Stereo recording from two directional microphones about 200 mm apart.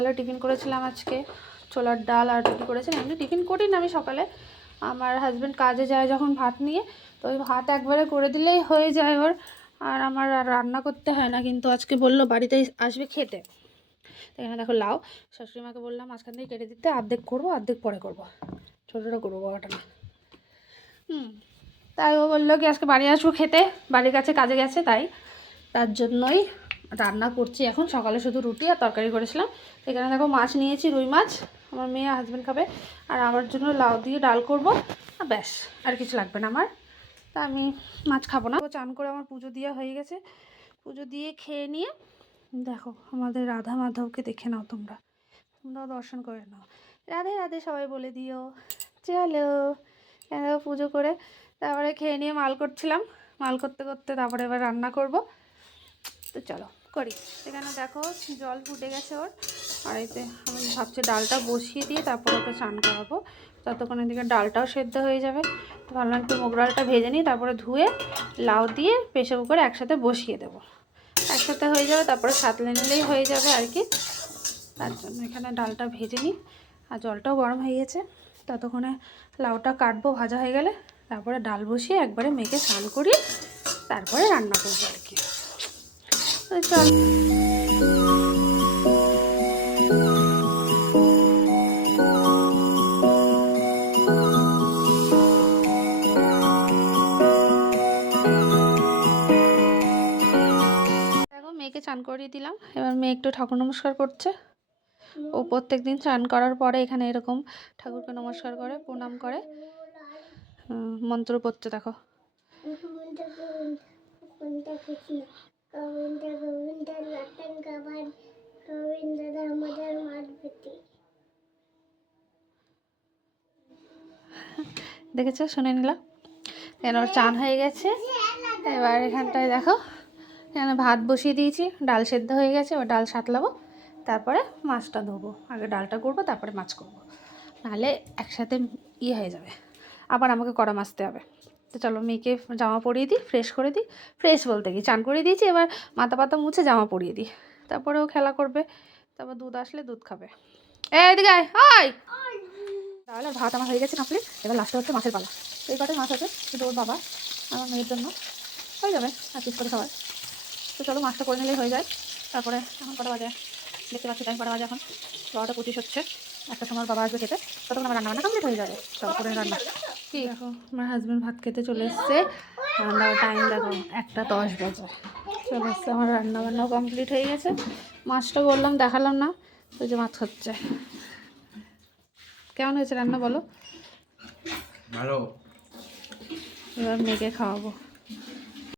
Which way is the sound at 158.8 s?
10° right (ahead or behind).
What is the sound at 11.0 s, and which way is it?
A woman's voice, 30° left (ahead or behind).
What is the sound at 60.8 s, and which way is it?
Speech, 5° right (ahead or behind).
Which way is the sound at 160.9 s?
5° right (ahead or behind).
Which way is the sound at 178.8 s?
15° left (ahead or behind).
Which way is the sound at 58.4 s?
10° right (ahead or behind).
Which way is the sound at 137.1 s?
20° left (ahead or behind).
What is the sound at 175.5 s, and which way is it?
A child's voice, 20° left (ahead or behind).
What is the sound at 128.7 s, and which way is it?
Speech, 5° right (ahead or behind).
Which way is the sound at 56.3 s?
5° left (ahead or behind).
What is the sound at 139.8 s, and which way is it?
A woman's voice, 10° left (ahead or behind).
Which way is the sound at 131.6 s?
5° right (ahead or behind).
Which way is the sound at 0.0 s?
5° left (ahead or behind).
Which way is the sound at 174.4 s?
10° left (ahead or behind).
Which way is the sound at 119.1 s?
5° left (ahead or behind).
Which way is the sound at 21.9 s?
15° left (ahead or behind).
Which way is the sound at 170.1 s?
5° right (ahead or behind).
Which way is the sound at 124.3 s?
5° right (ahead or behind).